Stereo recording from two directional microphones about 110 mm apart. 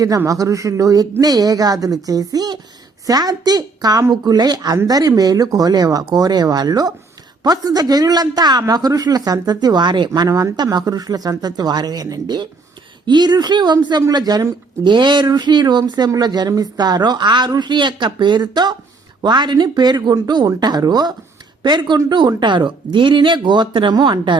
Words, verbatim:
మహర్షులు యజ్ఞ ఏగాదులు చేసి శాంతి కాముకులై అందరి మేలు కోరేవా కోరేవాళ్ళు ప్రస్తుత జనులంతా ఆ మహర్షుల సంతతి వారే. మనమంతా మహర్షుల సంతతి వారేనండి. ఈ ఋషి వంశంలో జన్మి ఏ ఋషి వంశంలో జన్మిస్తారో ఆ ఋషి యొక్క పేరుతో వారిని పేర్కొంటూ ఉంటారు పేర్కొంటూ ఉంటారు దీనినే గోత్రము అంటారు.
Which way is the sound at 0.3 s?
30° right (ahead or behind).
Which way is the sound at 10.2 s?
30° right (ahead or behind).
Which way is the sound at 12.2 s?
40° right (ahead or behind).